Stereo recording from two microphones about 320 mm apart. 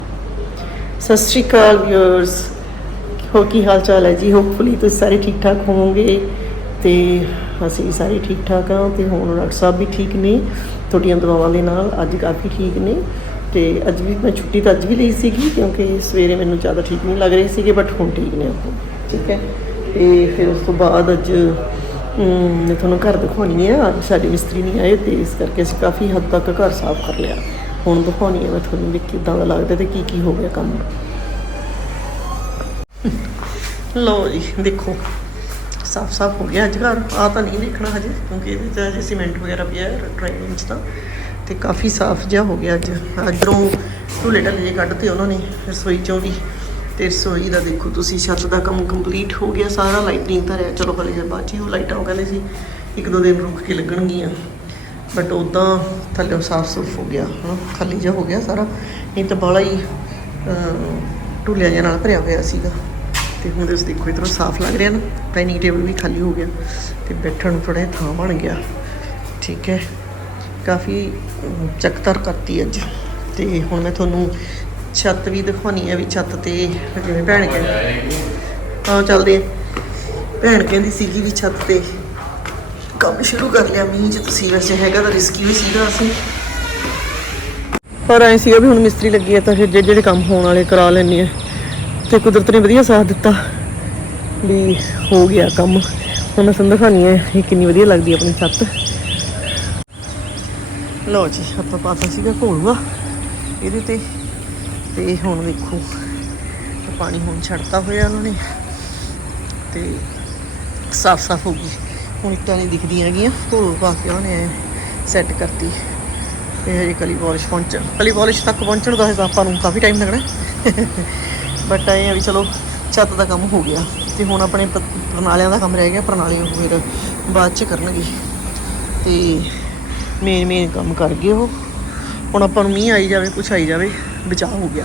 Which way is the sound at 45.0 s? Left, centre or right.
Centre.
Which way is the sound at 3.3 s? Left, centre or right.
Centre.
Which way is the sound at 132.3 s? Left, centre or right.
Centre.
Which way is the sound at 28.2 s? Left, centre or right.
Centre.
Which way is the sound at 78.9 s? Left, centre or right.
Centre.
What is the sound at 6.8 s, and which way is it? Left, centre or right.
A woman's voice, centre.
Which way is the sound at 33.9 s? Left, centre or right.
Centre.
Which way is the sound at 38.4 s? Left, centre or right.
Centre.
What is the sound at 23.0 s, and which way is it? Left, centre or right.
Speech, centre.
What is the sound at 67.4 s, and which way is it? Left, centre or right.
Speech, centre.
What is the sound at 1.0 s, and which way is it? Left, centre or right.
A woman's voice, centre.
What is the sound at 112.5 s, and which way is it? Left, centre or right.
Speech, right.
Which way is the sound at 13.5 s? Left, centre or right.
Centre.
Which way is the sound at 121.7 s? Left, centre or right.
Centre.